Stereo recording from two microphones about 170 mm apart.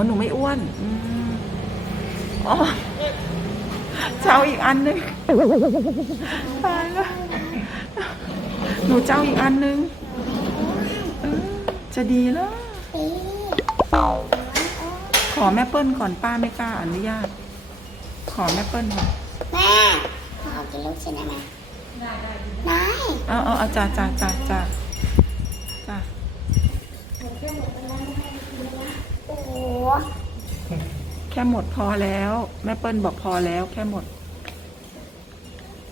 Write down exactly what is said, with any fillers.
หนูไม่อ้วนอ๋อเจ้าอีกอันนึงตายแล้วหนูเจ้าอีกอันนึงจะดีแล้วขอแม่เปิ้ลก่อนป้าไม่กล้าอนุญาตขอแม่เปิ้ลก่อนแม่ขอกินลูกชิ้นได้ไหมได้ได้ได้เอาเอาเอาจ้าจ้าจ้าจ้าจ้าโอ้แค่หมดพอแล้วแม่เปิ้ลบอกพอแล้วแค่หมด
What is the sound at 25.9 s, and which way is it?
Speech, centre (ahead or behind).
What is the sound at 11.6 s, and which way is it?
Music, 5° left (ahead or behind).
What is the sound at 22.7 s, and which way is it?
A woman's voice, 20° left (ahead or behind).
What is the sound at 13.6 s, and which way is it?
Music, centre (ahead or behind).